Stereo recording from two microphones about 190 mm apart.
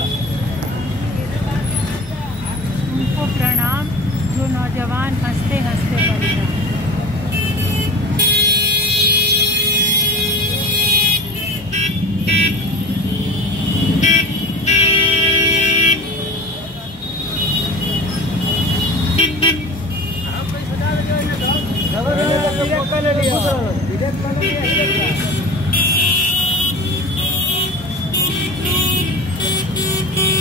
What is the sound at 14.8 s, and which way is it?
Vehicle, 30° left (ahead or behind).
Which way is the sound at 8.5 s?
60° right (ahead or behind).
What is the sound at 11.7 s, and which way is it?
Vehicle, 35° right (ahead or behind).